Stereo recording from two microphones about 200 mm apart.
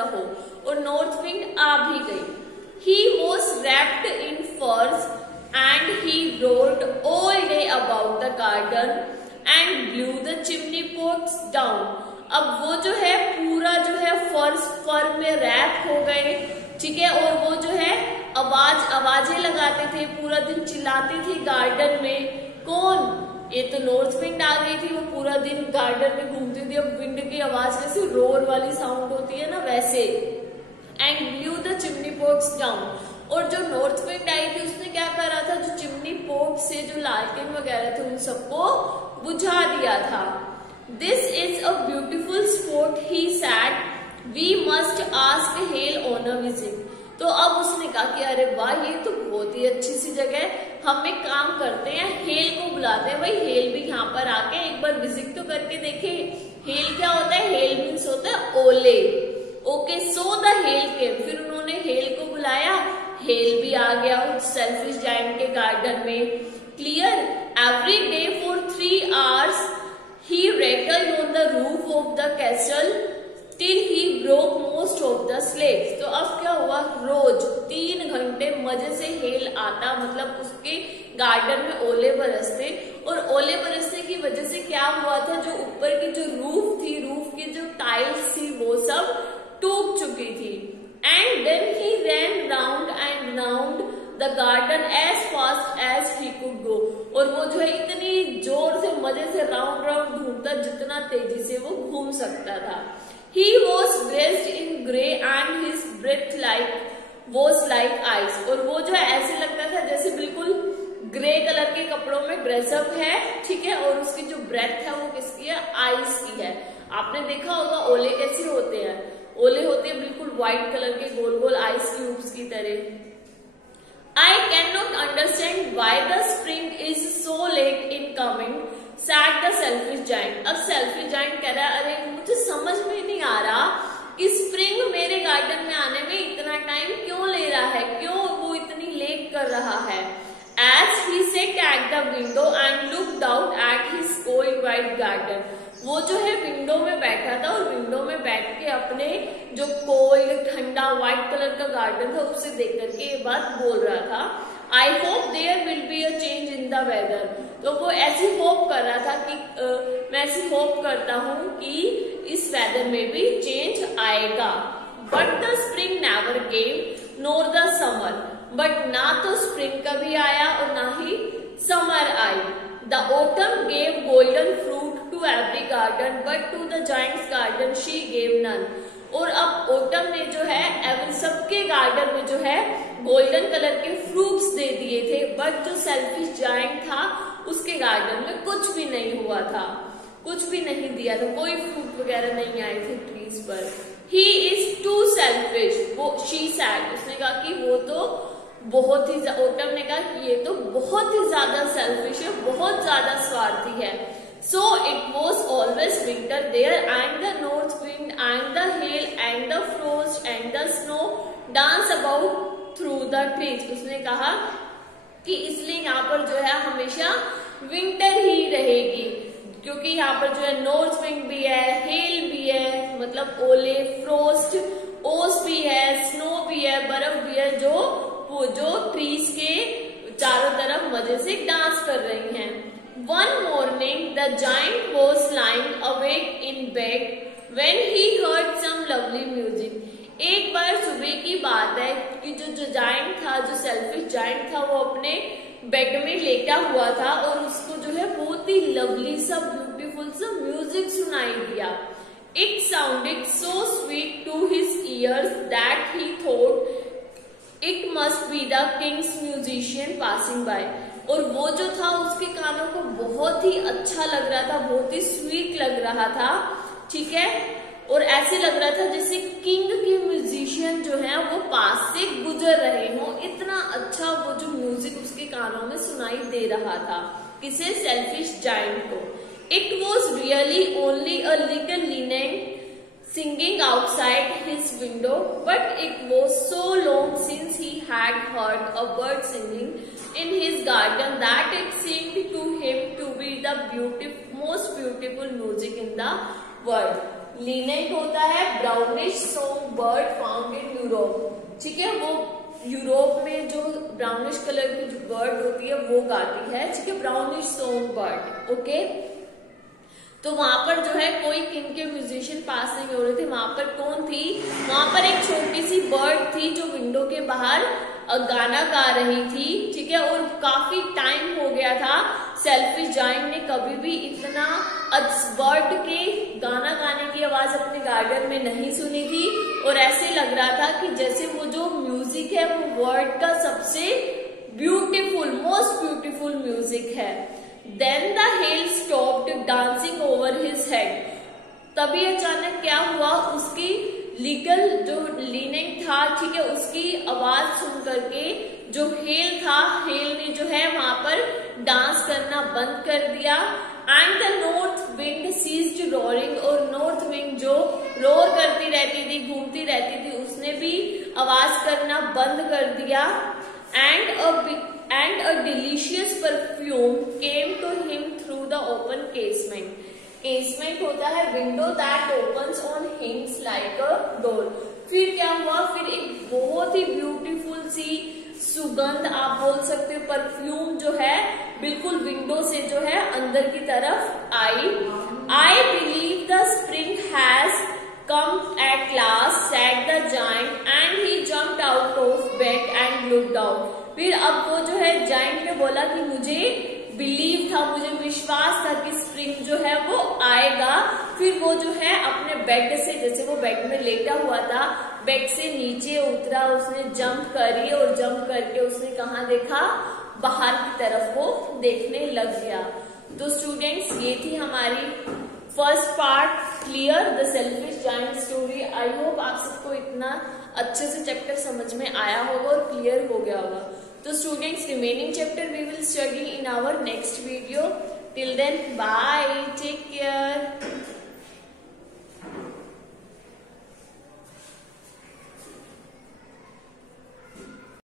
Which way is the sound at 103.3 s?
5° right (ahead or behind).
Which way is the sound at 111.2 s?
5° right (ahead or behind).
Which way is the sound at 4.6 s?
Centre (ahead or behind).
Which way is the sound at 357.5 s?
5° right (ahead or behind).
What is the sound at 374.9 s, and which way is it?
A woman's voice, 15° right (ahead or behind).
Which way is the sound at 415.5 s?
10° right (ahead or behind).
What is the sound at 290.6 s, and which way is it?
A woman's voice, 5° right (ahead or behind).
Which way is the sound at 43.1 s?
5° right (ahead or behind).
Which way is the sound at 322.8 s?
5° right (ahead or behind).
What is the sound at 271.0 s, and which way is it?
A woman's voice, 5° right (ahead or behind).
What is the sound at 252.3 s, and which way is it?
A woman's voice, 5° right (ahead or behind).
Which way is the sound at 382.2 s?
10° right (ahead or behind).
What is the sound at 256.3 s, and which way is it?
A woman's voice, 5° right (ahead or behind).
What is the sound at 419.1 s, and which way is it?
A woman's voice, 5° left (ahead or behind).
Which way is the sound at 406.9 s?
10° right (ahead or behind).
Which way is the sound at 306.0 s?
15° right (ahead or behind).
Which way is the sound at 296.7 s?
Centre (ahead or behind).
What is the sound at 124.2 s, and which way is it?
A woman's voice, 5° right (ahead or behind).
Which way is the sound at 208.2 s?
5° right (ahead or behind).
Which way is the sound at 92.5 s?
5° right (ahead or behind).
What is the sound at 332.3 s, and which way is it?
A woman's voice, 5° right (ahead or behind).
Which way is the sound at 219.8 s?
5° right (ahead or behind).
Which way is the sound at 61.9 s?
5° right (ahead or behind).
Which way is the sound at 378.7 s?
5° right (ahead or behind).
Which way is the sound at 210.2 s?
5° right (ahead or behind).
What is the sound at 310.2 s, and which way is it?
A woman's voice, centre (ahead or behind).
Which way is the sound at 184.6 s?
5° right (ahead or behind).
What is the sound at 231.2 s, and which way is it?
A woman's voice, 5° right (ahead or behind).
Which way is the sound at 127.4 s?
5° right (ahead or behind).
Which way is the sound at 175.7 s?
5° right (ahead or behind).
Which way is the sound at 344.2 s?
5° right (ahead or behind).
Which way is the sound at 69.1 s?
5° right (ahead or behind).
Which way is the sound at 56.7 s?
Centre (ahead or behind).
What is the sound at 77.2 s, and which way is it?
A woman's voice, centre (ahead or behind).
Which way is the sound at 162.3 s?
5° right (ahead or behind).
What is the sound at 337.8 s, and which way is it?
A woman's voice, 5° right (ahead or behind).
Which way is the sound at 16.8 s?
Centre (ahead or behind).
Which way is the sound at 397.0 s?
10° right (ahead or behind).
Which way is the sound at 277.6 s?
5° right (ahead or behind).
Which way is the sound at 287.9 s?
5° right (ahead or behind).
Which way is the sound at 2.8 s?
5° right (ahead or behind).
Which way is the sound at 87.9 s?
10° right (ahead or behind).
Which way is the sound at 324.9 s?
Centre (ahead or behind).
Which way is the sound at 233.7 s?
5° right (ahead or behind).